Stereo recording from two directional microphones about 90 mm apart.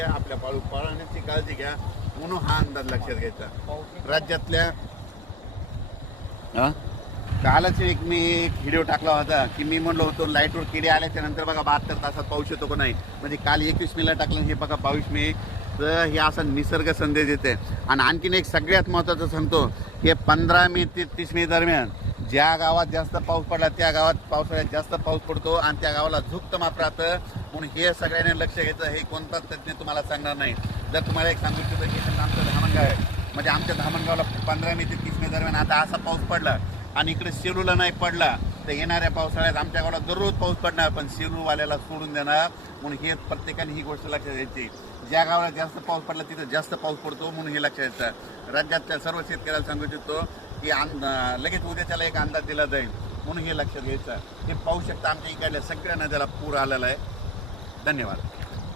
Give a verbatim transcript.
आपल्या पाळण्याची काळजी घ्या म्हणून हा अंदाज लक्षात घ्यायचा. राज्यातल्या कालच एक मी एक व्हिडिओ टाकला होता की मी म्हणलो होतो लाईटवर किडे आल्याच्या नंतर बघा बहात्तर तासात पाऊस येतो का नाही. म्हणजे काल एकवीस मेला टाकलं हे बघा बावीस मे तर हे असा निसर्ग संदेश देते. आणि आणखीन एक सगळ्यात महत्त्वाचं सांगतो की पंधरा मे ते तीस मे दरम्यान ज्या गावात जास्त पाऊस पडला त्या गावात पावसाळ्यात जास्त पाऊस पडतो आणि त्या गावाला झुकतं माप राहतं. म्हणून हे सगळ्यांनी लक्ष घ्यायचं. हे कोणताच तज्ज्ञ तुम्हाला सांगणार नाही. जर तुम्हाला एक सांगू इच्छितो की आमचं धामणगाव आहे म्हणजे आमच्या धामणगावला पंधरा मे ते तीस मे दरम्यान आता असा पाऊस पडला आणि इकडे सेलूला नाही पडला तर येणाऱ्या पावसाळ्यात आमच्या गावाला दररोज पाऊस पडणार पण सेलूवाल्याला सोडून देणार. म्हणून हे प्रत्येकाने ही गोष्ट लक्षात घ्यायची. ज्या गावाला जास्त पाऊस पडला तिथं जास्त पाऊस पडतो म्हणून हे लक्षात घ्यायचं. राज्यातल्या सर्व शेतकऱ्याला सांगू इच्छितो की लगेच उद्याच्याला एक अंदाज दिला जाईल म्हणून हे लक्षात घ्यायचं. हे पाहू शकता आमच्या इकडल्या सगळ्या नद्याला पूर आलेला आहे. धन्यवाद.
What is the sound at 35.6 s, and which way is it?
Speech, 35° left (ahead or behind).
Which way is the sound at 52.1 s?
35° left (ahead or behind).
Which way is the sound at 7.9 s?
40° left (ahead or behind).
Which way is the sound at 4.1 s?
40° left (ahead or behind).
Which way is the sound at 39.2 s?
20° left (ahead or behind).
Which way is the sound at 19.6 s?
45° left (ahead or behind).